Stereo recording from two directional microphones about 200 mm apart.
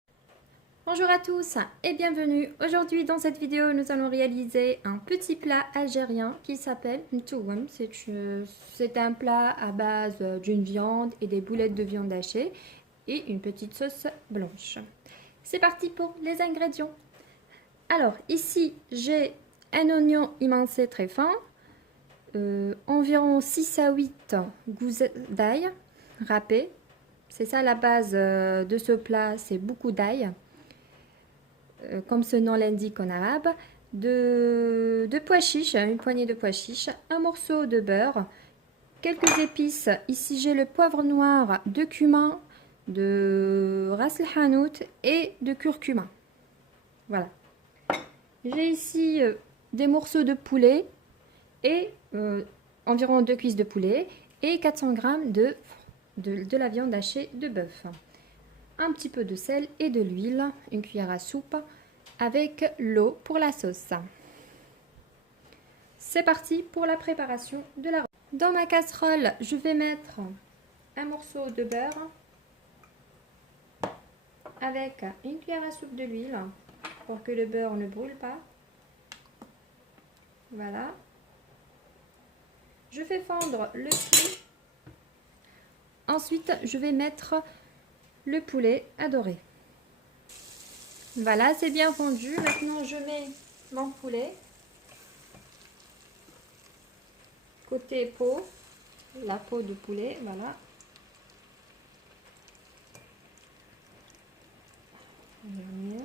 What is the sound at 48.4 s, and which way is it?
A woman's voice, 40° right (ahead or behind).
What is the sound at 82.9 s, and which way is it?
A woman's voice, 45° right (ahead or behind).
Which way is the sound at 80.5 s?
45° right (ahead or behind).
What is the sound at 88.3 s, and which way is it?
Speech, 55° right (ahead or behind).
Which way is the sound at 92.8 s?
30° right (ahead or behind).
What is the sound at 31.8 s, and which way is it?
A woman's voice, 55° right (ahead or behind).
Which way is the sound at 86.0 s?
55° right (ahead or behind).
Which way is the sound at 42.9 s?
55° right (ahead or behind).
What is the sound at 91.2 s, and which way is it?
Sizzle, 50° right (ahead or behind).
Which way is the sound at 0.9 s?
50° right (ahead or behind).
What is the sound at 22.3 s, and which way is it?
A woman's voice, 55° right (ahead or behind).